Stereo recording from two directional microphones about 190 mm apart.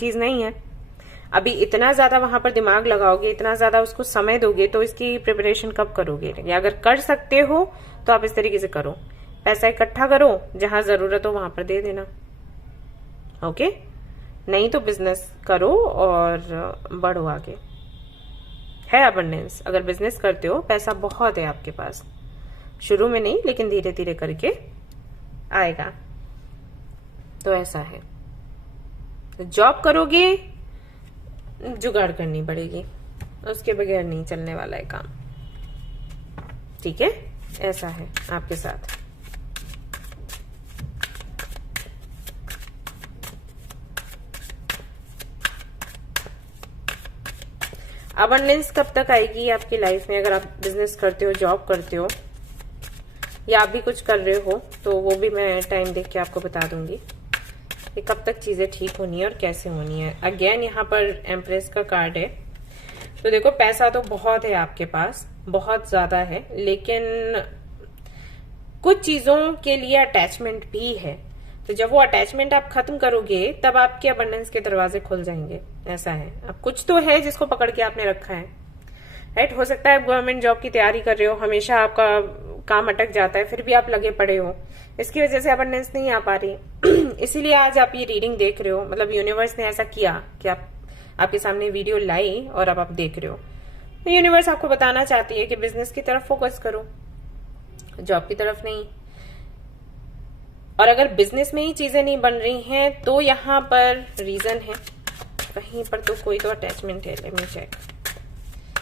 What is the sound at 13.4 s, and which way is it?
A woman's voice, 10° right (ahead or behind).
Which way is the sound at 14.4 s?
20° right (ahead or behind).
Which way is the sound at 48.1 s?
15° right (ahead or behind).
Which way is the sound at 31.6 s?
15° right (ahead or behind).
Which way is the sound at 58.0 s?
20° right (ahead or behind).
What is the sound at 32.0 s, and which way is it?
A woman's voice, 30° right (ahead or behind).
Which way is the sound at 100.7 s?
25° right (ahead or behind).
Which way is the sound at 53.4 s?
15° right (ahead or behind).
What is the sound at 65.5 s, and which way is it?
A woman's voice, 30° right (ahead or behind).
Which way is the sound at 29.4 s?
20° right (ahead or behind).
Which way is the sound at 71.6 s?
30° right (ahead or behind).